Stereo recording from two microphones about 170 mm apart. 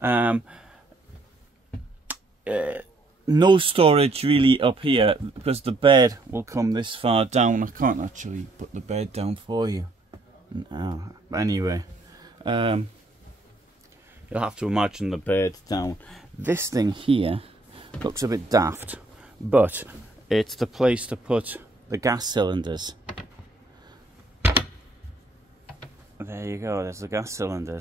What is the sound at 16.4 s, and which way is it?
Speech, 15° right (ahead or behind).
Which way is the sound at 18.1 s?
20° right (ahead or behind).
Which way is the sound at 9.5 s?
25° right (ahead or behind).